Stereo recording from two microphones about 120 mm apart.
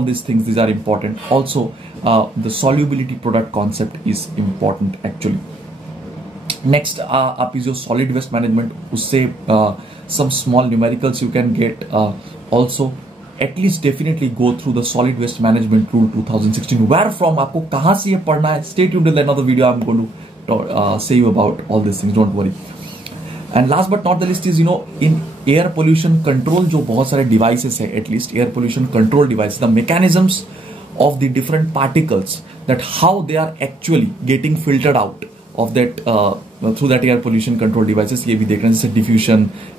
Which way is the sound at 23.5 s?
55° right (ahead or behind).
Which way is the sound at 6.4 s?
50° right (ahead or behind).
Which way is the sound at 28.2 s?
50° right (ahead or behind).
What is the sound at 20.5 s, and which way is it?
Speech, 50° right (ahead or behind).